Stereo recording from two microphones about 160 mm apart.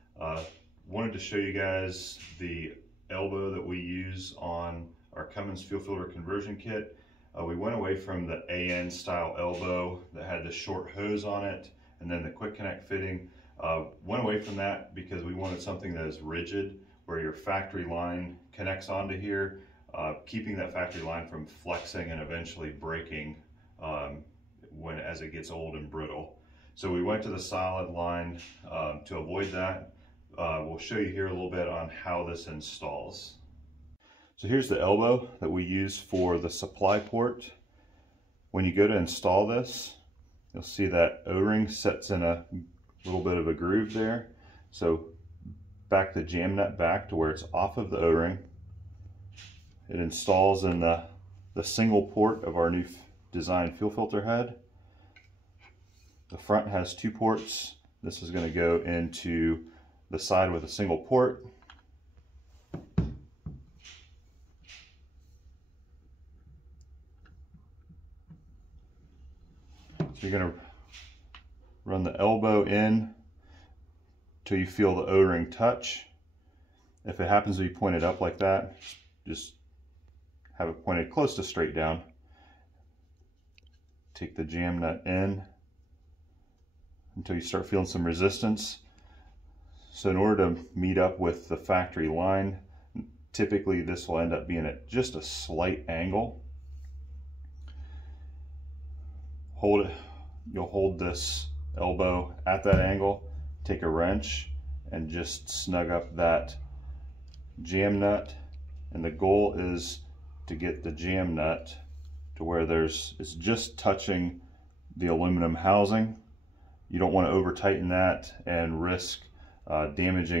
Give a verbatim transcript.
Uh, wanted to show you guys the elbow that we use on our Cummins fuel filter conversion kit. Uh, we went away from the A N style elbow that had the short hose on it and then the quick connect fitting. Uh, went away from that because we wanted something that is rigid, where your factory line connects onto here, uh, keeping that factory line from flexing and eventually breaking um, when as it gets old and brittle. So we went to the solid line um, to avoid that. Uh, we'll show you here a little bit on how this installs. So here's the elbow that we use for the supply port. When you go to install this, you'll see that O-ring sets in a little bit of a groove there. So back the jam nut back to where it's off of the O-ring. It installs in the, the single port of our new design fuel filter head. The front has two ports. This is going to go into the side with a single port. So you're going to run the elbow in till you feel the O-ring touch. If it happens to be pointed up like that, just have it pointed close to straight down. Take the jam nut in until you start feeling some resistance. So in order to meet up with the factory line, typically this will end up being at just a slight angle. Hold it. You'll hold this elbow at that angle, take a wrench and just snug up that jam nut, and the goal is to get the jam nut to where there's it's just touching the aluminum housing. You don't want to over tighten that and risk uh, damaging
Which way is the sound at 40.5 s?
30° right (ahead or behind).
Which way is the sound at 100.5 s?
25° right (ahead or behind).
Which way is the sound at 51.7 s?
35° right (ahead or behind).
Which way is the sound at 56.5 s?
20° right (ahead or behind).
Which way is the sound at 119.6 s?
20° right (ahead or behind).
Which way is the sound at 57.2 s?
10° right (ahead or behind).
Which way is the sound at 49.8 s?
35° right (ahead or behind).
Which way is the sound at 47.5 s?
30° right (ahead or behind).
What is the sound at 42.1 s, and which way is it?
Speech, 20° right (ahead or behind).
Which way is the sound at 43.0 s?
35° right (ahead or behind).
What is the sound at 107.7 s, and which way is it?
Speech, 25° right (ahead or behind).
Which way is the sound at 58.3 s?
25° right (ahead or behind).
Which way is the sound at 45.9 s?
30° right (ahead or behind).